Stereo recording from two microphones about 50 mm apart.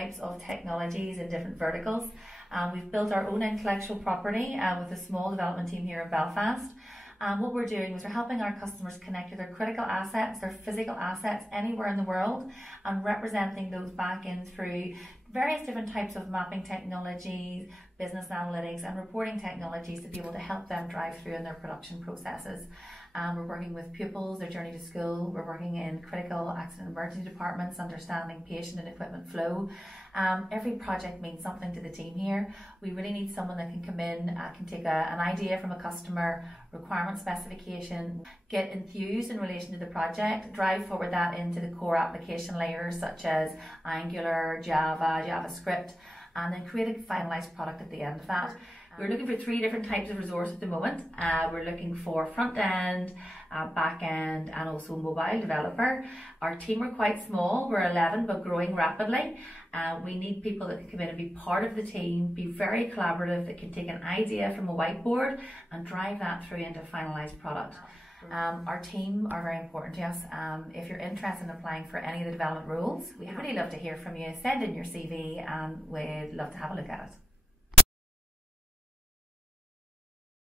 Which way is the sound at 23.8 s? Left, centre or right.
Centre.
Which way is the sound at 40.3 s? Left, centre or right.
Centre.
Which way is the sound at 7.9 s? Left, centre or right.
Centre.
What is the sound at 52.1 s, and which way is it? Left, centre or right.
A woman's voice, centre.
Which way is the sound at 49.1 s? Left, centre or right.
Left.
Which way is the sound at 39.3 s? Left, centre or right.
Centre.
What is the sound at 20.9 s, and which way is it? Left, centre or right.
Speech, centre.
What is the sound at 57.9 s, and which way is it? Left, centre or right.
Speech, left.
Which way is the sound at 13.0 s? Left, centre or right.
Centre.